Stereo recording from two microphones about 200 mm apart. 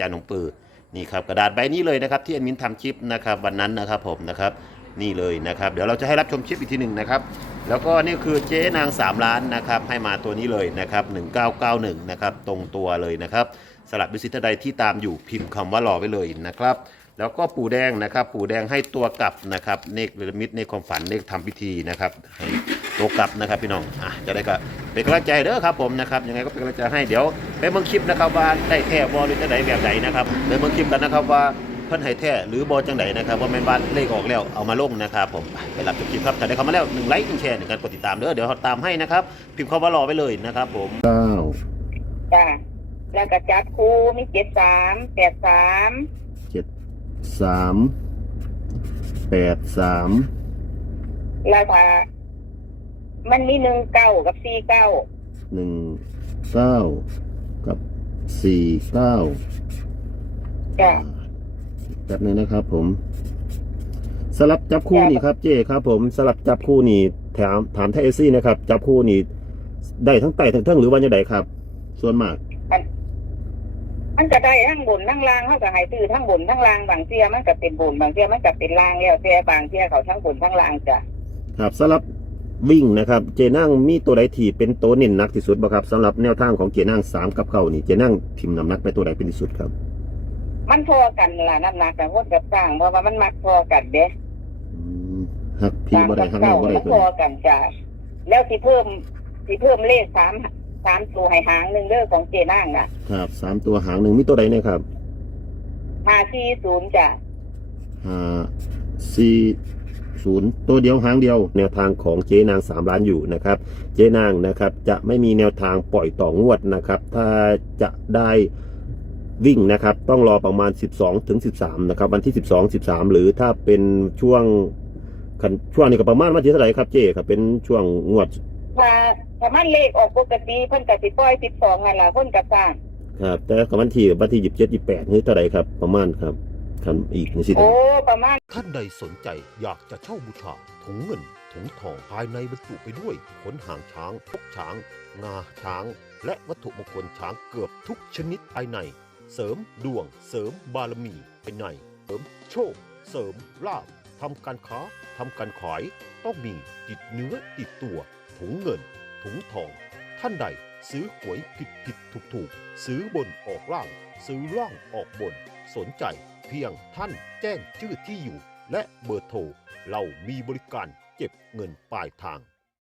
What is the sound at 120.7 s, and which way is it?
Speech, centre (ahead or behind).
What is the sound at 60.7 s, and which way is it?
A woman's voice, 55° left (ahead or behind).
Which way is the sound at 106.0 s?
55° left (ahead or behind).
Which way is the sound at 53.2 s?
55° left (ahead or behind).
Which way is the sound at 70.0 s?
Centre (ahead or behind).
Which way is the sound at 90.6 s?
60° left (ahead or behind).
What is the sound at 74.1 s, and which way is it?
A woman's voice, 50° left (ahead or behind).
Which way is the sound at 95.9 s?
50° left (ahead or behind).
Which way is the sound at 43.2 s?
55° left (ahead or behind).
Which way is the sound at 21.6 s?
5° right (ahead or behind).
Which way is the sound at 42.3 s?
50° left (ahead or behind).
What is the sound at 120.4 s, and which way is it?
Speech, 20° right (ahead or behind).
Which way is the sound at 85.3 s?
20° right (ahead or behind).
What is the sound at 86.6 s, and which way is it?
Speech, centre (ahead or behind).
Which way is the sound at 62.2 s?
Centre (ahead or behind).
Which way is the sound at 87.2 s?
15° right (ahead or behind).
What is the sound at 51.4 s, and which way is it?
Speech, 50° left (ahead or behind).